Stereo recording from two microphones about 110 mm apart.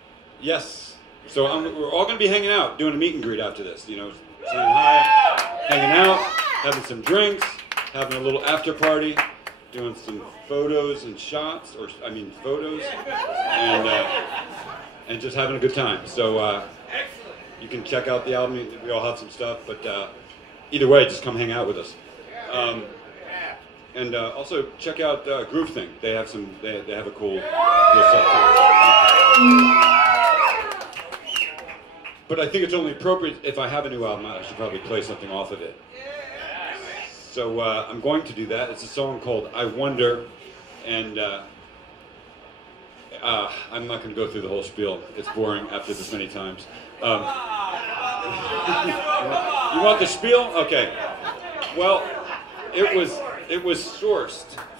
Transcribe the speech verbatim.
Yes. So I'm, we're all going to be hanging out, doing a meet and greet after this. You know, saying hi, hanging out, having some drinks, having a little after party, doing some photos and shots, or I mean photos, and uh, and just having a good time. So uh, you can check out the album. We all have some stuff, but uh, either way, just come hang out with us. Um, and uh, also check out uh, Groove Thing. They have some. They, they have a cool, cool stuff too. But I think it's only appropriate if I have a new album out, I should probably play something off of it. So uh, I'm going to do that. It's a song called I Wonder, and uh, uh, I'm not going to go through the whole spiel. It's boring after this many times. Um, you want the spiel? Okay. Well, it was it was sourced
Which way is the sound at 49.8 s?
50° left (ahead or behind).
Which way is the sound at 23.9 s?
50° left (ahead or behind).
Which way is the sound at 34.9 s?
55° left (ahead or behind).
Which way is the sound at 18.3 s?
45° left (ahead or behind).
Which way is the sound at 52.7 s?
55° left (ahead or behind).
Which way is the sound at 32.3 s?
45° left (ahead or behind).